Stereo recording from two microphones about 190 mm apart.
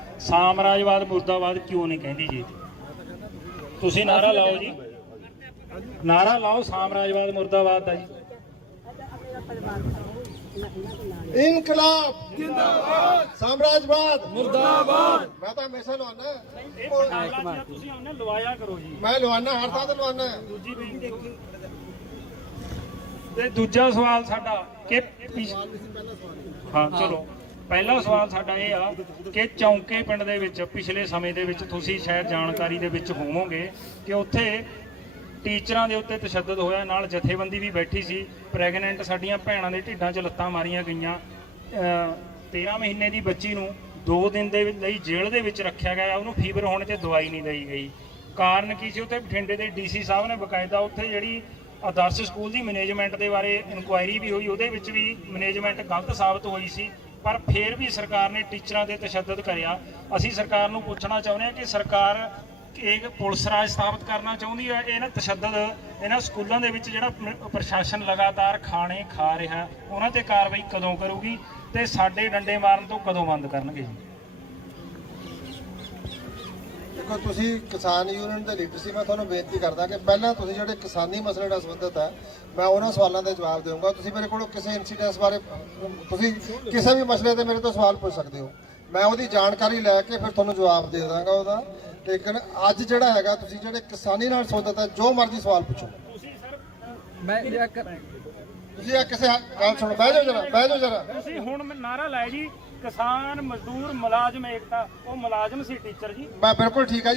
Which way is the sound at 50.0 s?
10° left (ahead or behind).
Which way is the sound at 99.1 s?
Centre (ahead or behind).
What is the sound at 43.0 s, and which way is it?
A man's voice, 20° left (ahead or behind).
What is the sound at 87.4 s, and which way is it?
A man's voice, 20° left (ahead or behind).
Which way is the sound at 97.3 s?
50° right (ahead or behind).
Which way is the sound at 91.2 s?
20° left (ahead or behind).